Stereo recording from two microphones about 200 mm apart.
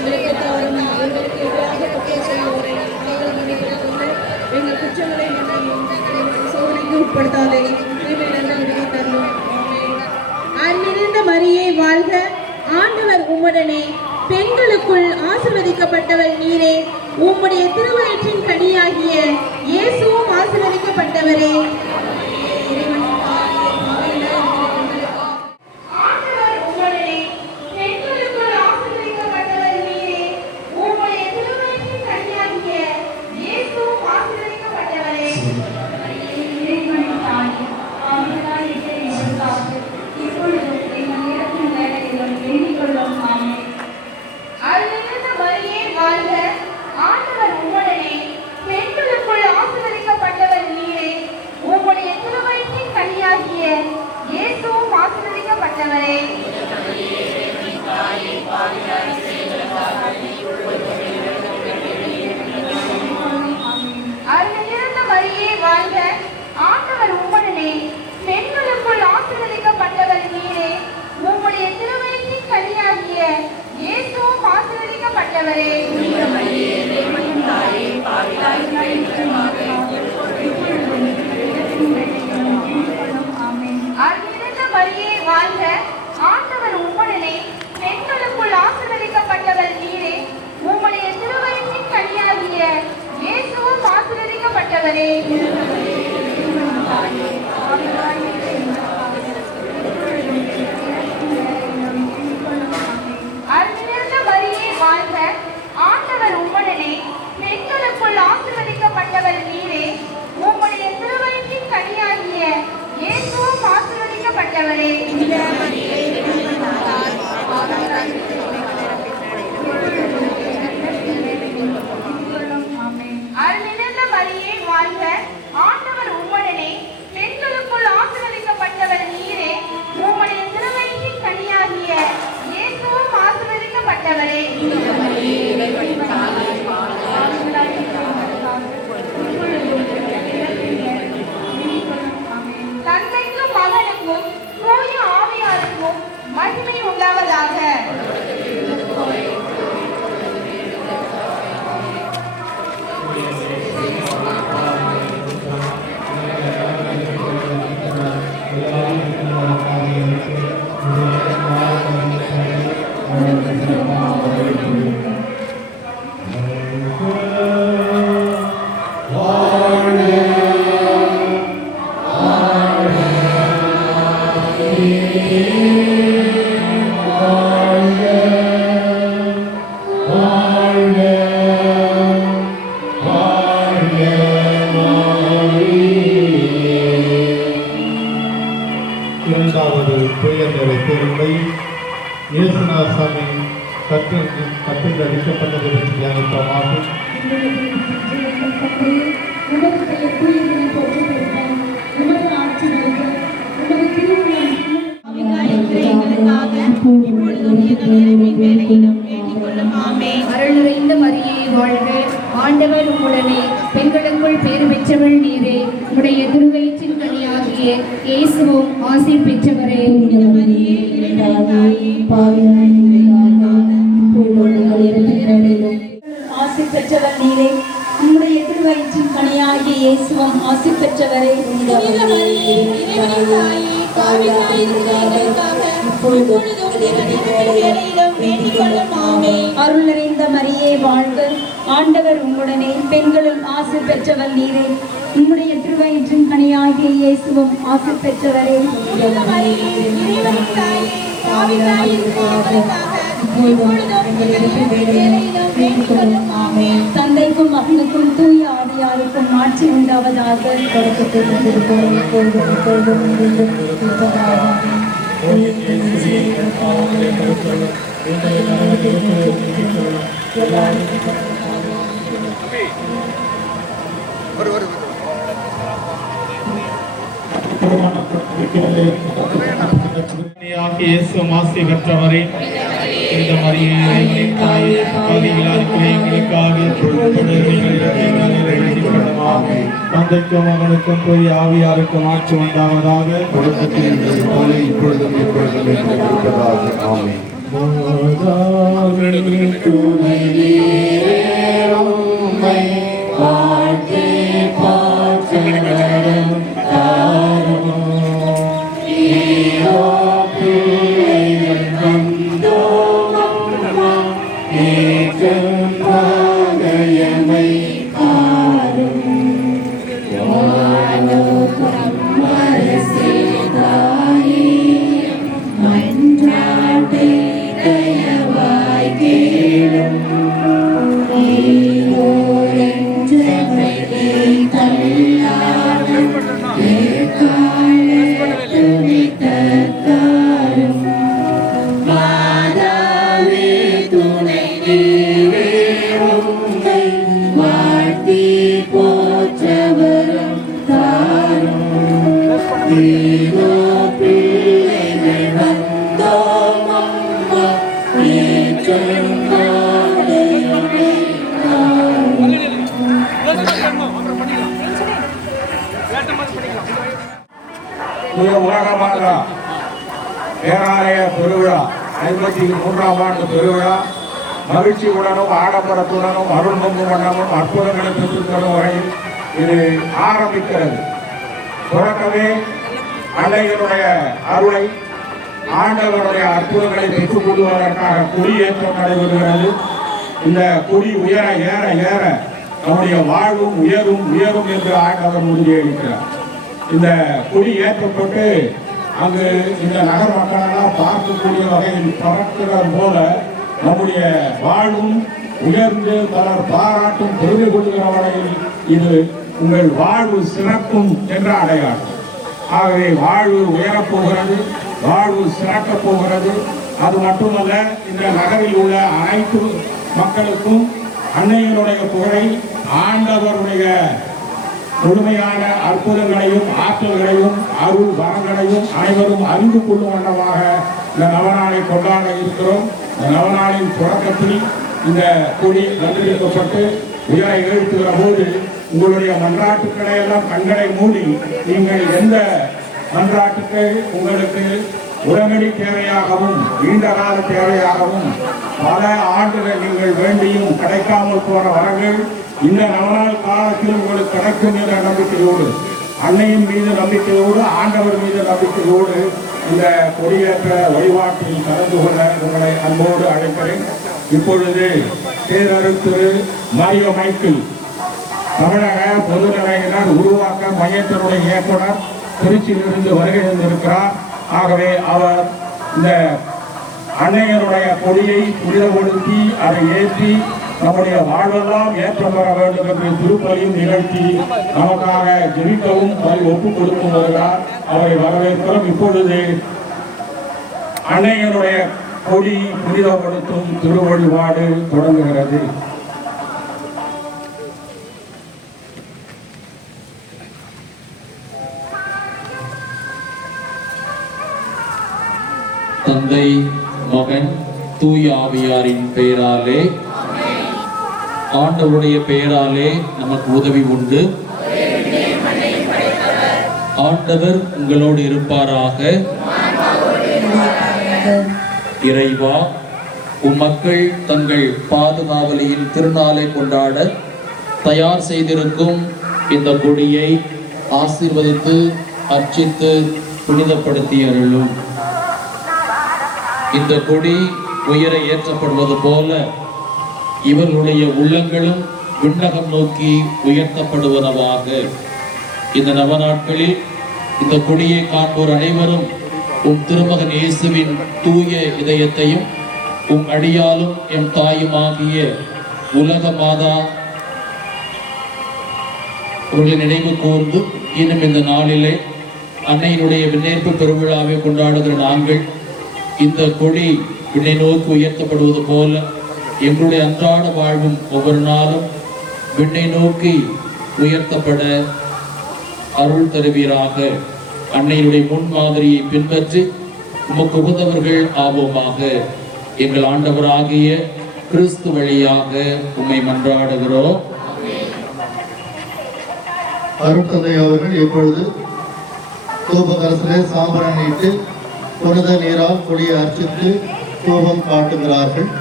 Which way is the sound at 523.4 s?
10° left (ahead or behind).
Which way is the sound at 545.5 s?
30° right (ahead or behind).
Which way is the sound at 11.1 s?
50° right (ahead or behind).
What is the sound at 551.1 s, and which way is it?
A man's voice, 40° right (ahead or behind).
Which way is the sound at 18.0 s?
50° right (ahead or behind).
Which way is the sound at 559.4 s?
40° right (ahead or behind).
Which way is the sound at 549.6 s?
40° right (ahead or behind).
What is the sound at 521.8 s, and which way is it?
Speech, 15° left (ahead or behind).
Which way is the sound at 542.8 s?
40° right (ahead or behind).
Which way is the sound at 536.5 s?
55° right (ahead or behind).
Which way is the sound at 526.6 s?
15° left (ahead or behind).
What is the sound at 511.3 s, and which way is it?
A man's voice, 55° right (ahead or behind).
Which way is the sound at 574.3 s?
45° right (ahead or behind).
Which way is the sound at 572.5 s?
45° right (ahead or behind).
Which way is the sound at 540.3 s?
45° right (ahead or behind).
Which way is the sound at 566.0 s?
40° right (ahead or behind).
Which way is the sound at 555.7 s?
40° right (ahead or behind).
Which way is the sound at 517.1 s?
15° right (ahead or behind).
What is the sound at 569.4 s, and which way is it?
A man's voice, 40° right (ahead or behind).